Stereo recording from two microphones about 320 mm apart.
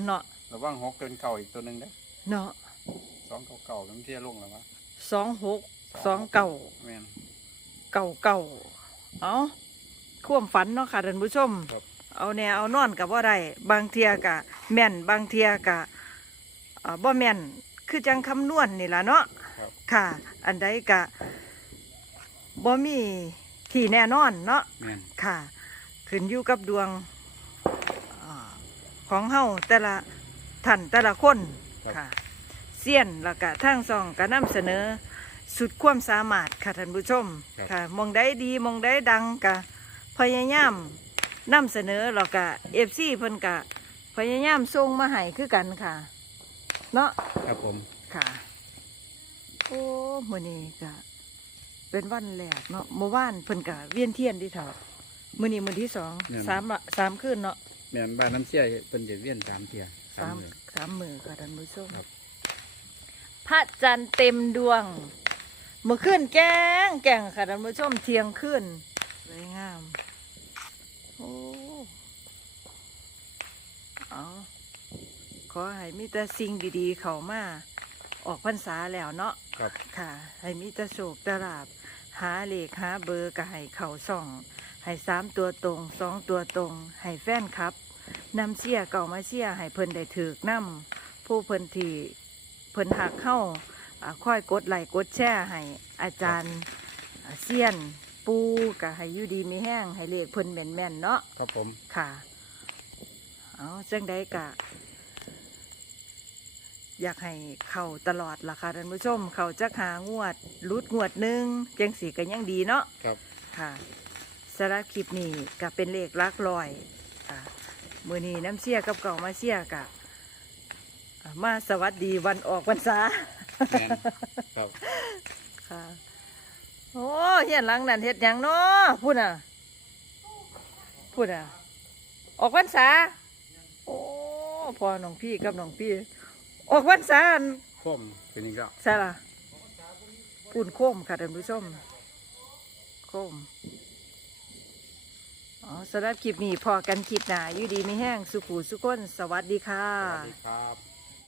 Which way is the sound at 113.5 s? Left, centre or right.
Right.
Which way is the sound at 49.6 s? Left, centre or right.
Right.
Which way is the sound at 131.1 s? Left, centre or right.
Centre.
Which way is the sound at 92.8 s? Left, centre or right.
Centre.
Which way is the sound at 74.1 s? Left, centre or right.
Centre.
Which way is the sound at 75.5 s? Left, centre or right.
Centre.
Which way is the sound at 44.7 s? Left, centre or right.
Centre.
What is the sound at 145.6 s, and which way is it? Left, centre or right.
Speech, centre.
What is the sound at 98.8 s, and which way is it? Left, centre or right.
Speech, centre.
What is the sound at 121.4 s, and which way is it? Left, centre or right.
Speech, centre.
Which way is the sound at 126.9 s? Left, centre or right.
Centre.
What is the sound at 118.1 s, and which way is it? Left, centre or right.
Speech, centre.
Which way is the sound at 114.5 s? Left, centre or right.
Centre.